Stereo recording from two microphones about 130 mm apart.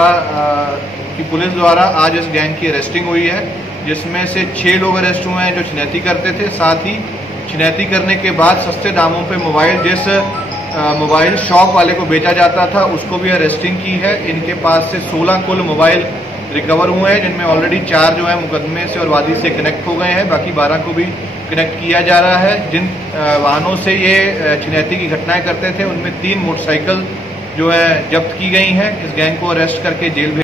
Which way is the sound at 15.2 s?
15° left (ahead or behind).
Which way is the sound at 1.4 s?
10° left (ahead or behind).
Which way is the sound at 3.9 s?
10° left (ahead or behind).